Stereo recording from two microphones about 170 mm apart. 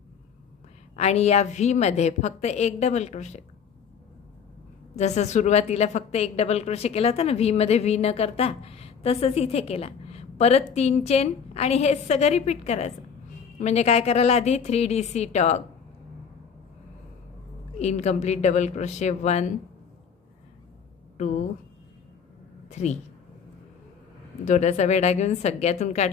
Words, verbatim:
आणि या व्हीमध्ये फक्त एक डबल क्रोशे. जसं सुरुवातीला फक्त एक डबल क्रोशे केला होता ना व्हीमध्ये, व्ही न करता, तसंच इथे केला. परत तीन चेन आणि हे सगळं रिपीट करायचं. म्हणजे काय करायला आधी three D C टॉग, incomplete double crochet, one two three, दोऱ्याचा वेढा घेऊन सगळ्यातून काढ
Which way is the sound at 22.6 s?
40° left (ahead or behind).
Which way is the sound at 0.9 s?
40° left (ahead or behind).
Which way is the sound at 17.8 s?
40° left (ahead or behind).